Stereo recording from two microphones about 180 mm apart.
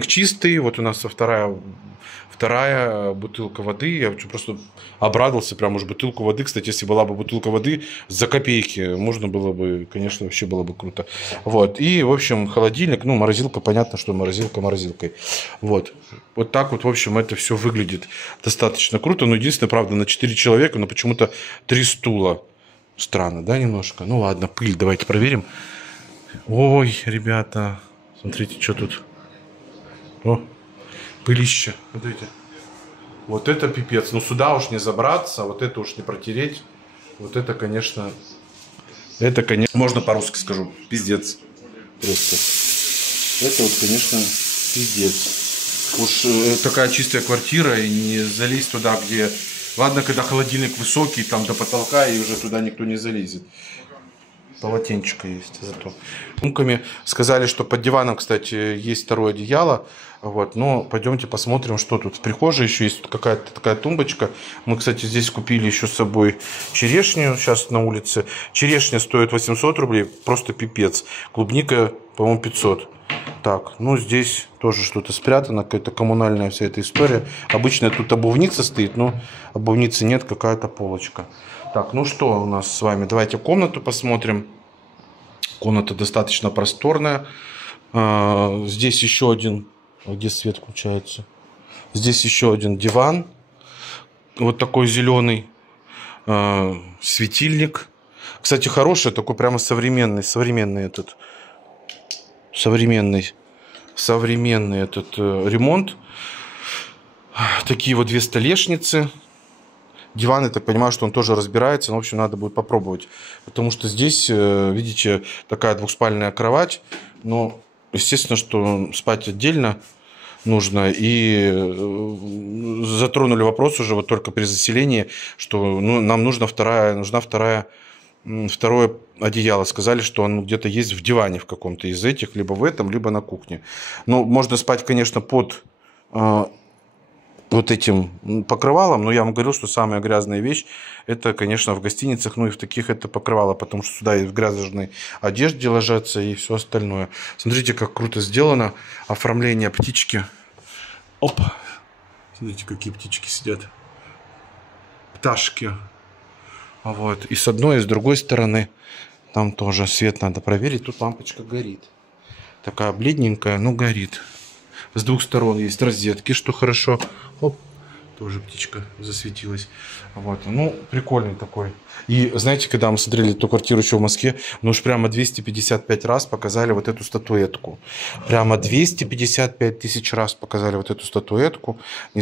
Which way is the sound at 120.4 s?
15° left (ahead or behind).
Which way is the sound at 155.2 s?
10° right (ahead or behind).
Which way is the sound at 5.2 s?
5° left (ahead or behind).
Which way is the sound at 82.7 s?
5° left (ahead or behind).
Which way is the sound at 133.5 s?
15° left (ahead or behind).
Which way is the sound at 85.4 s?
5° left (ahead or behind).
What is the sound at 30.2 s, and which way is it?
Speech, 10° left (ahead or behind).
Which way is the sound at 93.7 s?
Centre (ahead or behind).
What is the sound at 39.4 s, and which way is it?
Speech, 5° left (ahead or behind).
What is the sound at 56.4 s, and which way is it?
Speech, 10° left (ahead or behind).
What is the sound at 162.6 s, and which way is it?
Speech, 10° left (ahead or behind).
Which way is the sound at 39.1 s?
20° left (ahead or behind).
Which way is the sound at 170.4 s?
20° left (ahead or behind).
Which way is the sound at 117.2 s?
30° left (ahead or behind).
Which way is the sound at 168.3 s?
Centre (ahead or behind).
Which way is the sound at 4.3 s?
25° left (ahead or behind).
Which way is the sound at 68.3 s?
10° left (ahead or behind).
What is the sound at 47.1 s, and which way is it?
Speech, centre (ahead or behind).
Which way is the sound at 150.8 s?
40° left (ahead or behind).